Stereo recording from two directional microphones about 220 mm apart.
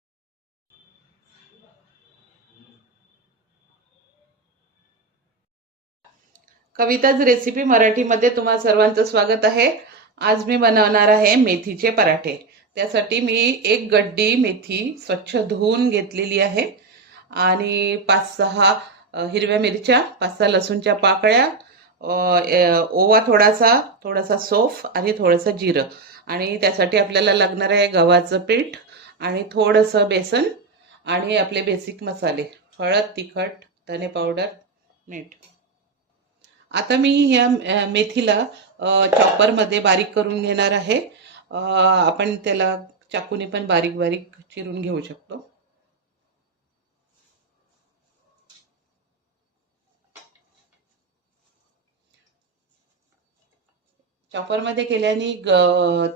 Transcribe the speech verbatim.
Kavita's recipe मराठीमध्ये तुम्हा सर्वांचं स्वागत आहे। आज मी बनवणार आहे मेथीचे पराठे। त्यासाठी मी एक गड्डी मेथी स्वच्छ धुवून घेतलेली आहे आणि पाच सहा हिरव्या मिरच्या, पाच सहा लसूणच्या पाकळ्या, ओवा थोडासा, थोडासा सौंफ आणि थोडंसं जिरं, आणि त्यासाठी आपल्याला लागणार आहे गव्हाचं पीठ आणि थोडंसं बेसन आणि आपले बेसिक मसाले, हळद, तिखट, धने पावडर, मीठ। आता मी या मेथीला चॉपर मध्ये बारीक करून घेणार आहे। आपण त्याला चाकूने पण बारीक बारीक चिरून घेऊ शकतो। चॉपर मध्ये केल्याने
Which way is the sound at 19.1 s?
50° right (ahead or behind).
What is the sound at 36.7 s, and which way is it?
Speech, 50° right (ahead or behind).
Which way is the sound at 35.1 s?
35° right (ahead or behind).